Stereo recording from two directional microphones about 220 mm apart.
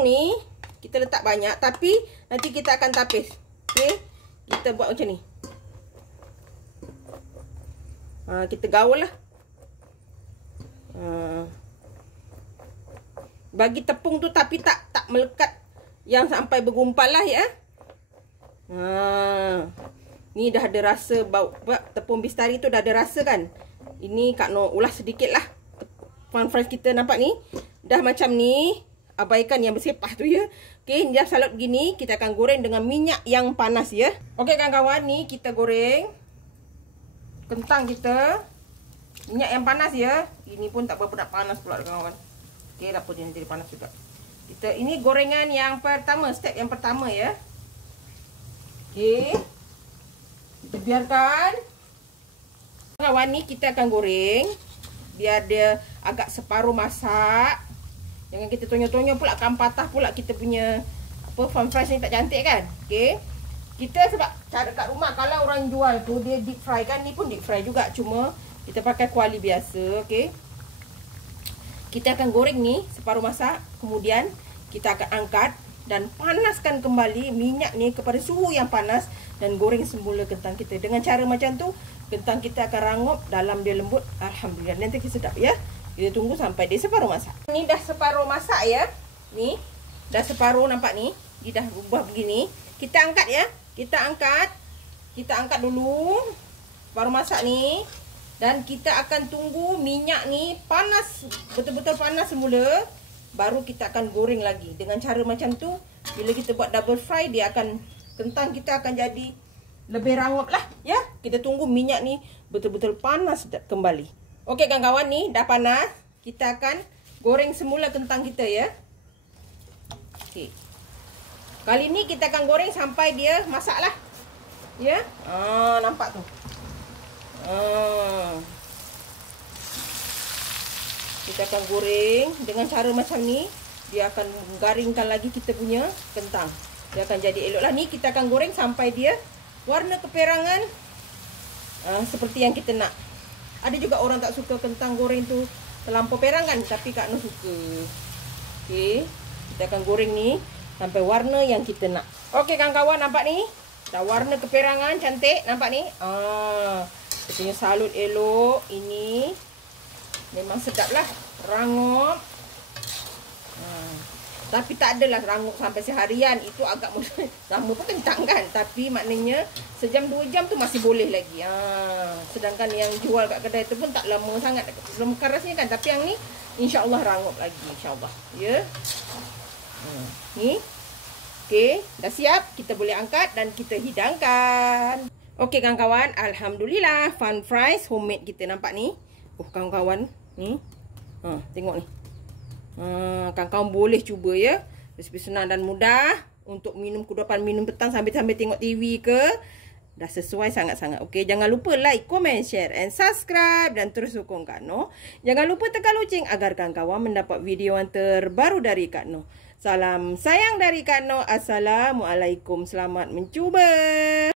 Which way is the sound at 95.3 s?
35° right (ahead or behind).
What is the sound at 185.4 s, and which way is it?
A woman's voice, 45° right (ahead or behind).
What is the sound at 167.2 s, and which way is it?
Speech, 45° right (ahead or behind).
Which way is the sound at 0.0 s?
45° right (ahead or behind).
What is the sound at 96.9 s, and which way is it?
A woman's voice, 40° right (ahead or behind).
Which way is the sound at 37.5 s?
45° right (ahead or behind).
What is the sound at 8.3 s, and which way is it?
A woman's voice, 45° right (ahead or behind).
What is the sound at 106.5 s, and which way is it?
A woman's voice, 40° right (ahead or behind).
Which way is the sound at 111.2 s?
25° right (ahead or behind).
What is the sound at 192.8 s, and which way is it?
A woman's voice, 40° right (ahead or behind).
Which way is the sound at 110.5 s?
5° right (ahead or behind).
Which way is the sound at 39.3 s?
45° right (ahead or behind).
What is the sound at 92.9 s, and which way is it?
A woman's voice, 35° right (ahead or behind).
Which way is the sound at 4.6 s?
45° right (ahead or behind).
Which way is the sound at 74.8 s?
40° right (ahead or behind).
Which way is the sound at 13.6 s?
45° right (ahead or behind).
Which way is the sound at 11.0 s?
45° right (ahead or behind).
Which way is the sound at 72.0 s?
35° right (ahead or behind).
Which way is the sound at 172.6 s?
45° right (ahead or behind).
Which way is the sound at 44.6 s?
45° right (ahead or behind).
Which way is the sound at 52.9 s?
35° right (ahead or behind).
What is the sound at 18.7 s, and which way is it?
A woman's voice, 45° right (ahead or behind).